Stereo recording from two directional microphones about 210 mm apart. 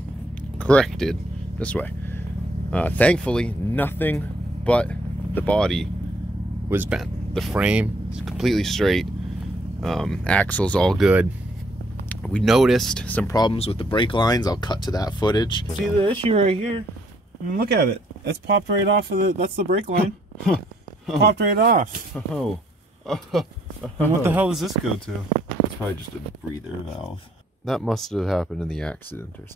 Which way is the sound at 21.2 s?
50° right (ahead or behind).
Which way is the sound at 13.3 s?
20° left (ahead or behind).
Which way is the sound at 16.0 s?
25° right (ahead or behind).